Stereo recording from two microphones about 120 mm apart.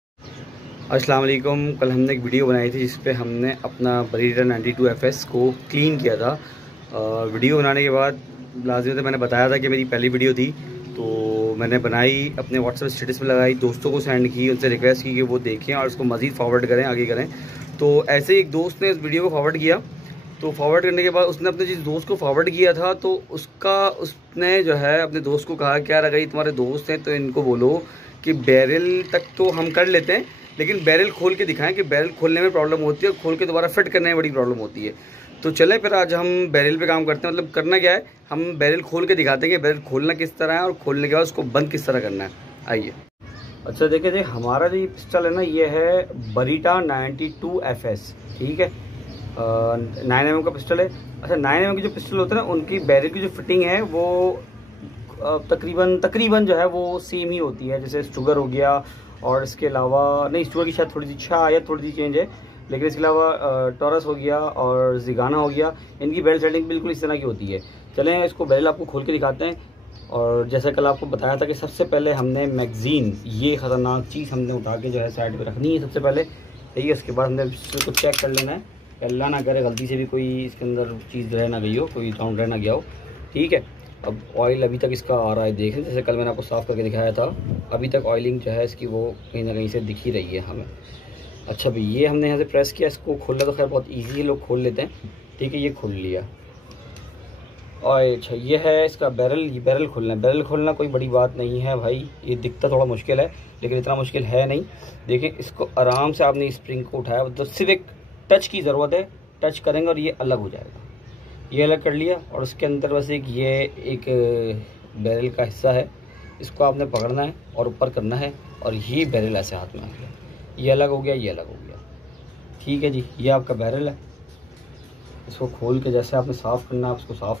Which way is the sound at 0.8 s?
20° left (ahead or behind).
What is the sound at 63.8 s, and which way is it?
A man's voice, 30° left (ahead or behind).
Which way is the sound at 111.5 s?
90° left.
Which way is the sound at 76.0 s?
35° left (ahead or behind).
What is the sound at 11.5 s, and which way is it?
Speech, 20° left (ahead or behind).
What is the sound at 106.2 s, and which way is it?
Speech, 90° left.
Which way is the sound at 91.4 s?
90° left.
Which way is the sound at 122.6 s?
85° left.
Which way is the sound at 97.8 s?
55° left (ahead or behind).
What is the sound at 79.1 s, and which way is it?
Speech, 90° left.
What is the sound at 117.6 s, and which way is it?
Speech, 90° left.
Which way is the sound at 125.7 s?
50° left (ahead or behind).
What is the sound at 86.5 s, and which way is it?
Speech, 90° left.